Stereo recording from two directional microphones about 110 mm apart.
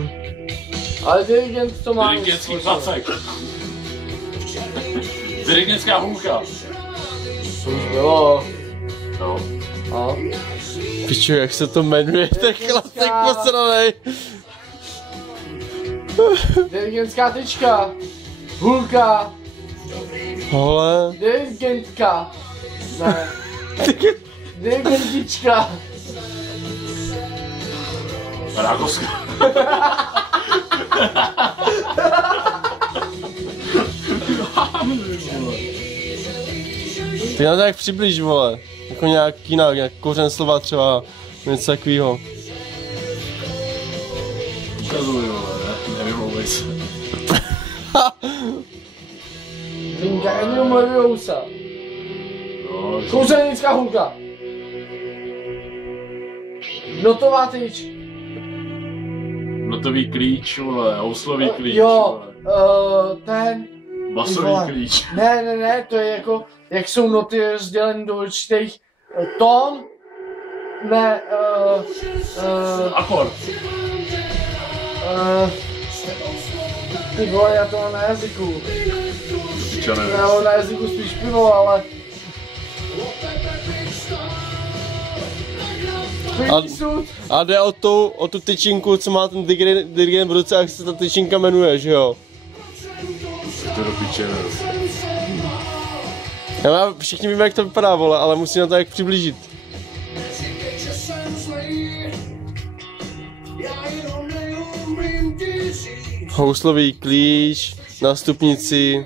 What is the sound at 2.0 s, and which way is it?
Speech, 35° left (ahead or behind).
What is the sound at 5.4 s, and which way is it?
Speech, 35° left (ahead or behind).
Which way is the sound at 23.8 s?
25° right (ahead or behind).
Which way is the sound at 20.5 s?
40° right (ahead or behind).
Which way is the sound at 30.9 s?
40° left (ahead or behind).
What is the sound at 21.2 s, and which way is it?
Speech, 10° left (ahead or behind).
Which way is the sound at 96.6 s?
30° right (ahead or behind).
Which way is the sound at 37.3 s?
35° right (ahead or behind).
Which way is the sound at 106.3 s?
25° right (ahead or behind).